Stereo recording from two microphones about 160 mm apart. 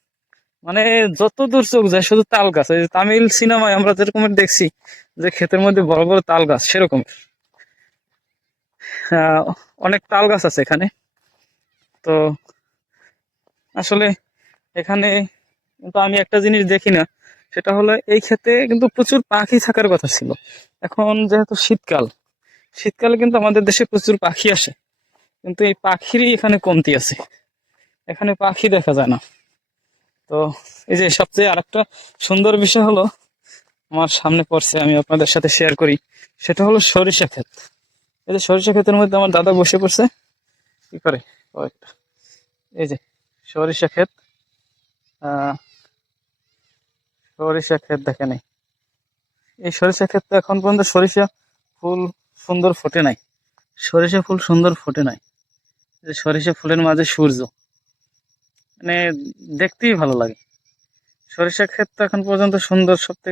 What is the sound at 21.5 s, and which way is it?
A man's voice, 5° right (ahead or behind).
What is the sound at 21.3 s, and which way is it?
Speech, 15° right (ahead or behind).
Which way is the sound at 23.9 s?
25° left (ahead or behind).